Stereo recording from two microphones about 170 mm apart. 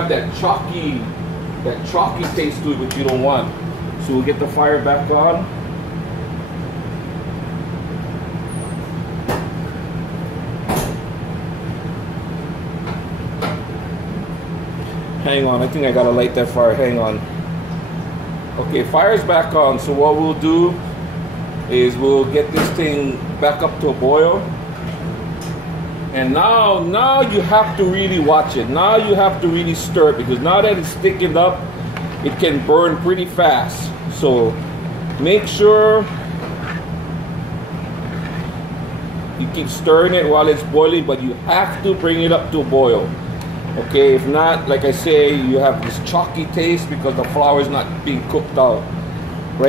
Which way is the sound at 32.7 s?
30° left (ahead or behind).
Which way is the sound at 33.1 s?
30° left (ahead or behind).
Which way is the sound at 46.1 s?
45° left (ahead or behind).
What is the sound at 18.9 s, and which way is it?
A man's voice, 30° left (ahead or behind).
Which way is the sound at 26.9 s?
30° left (ahead or behind).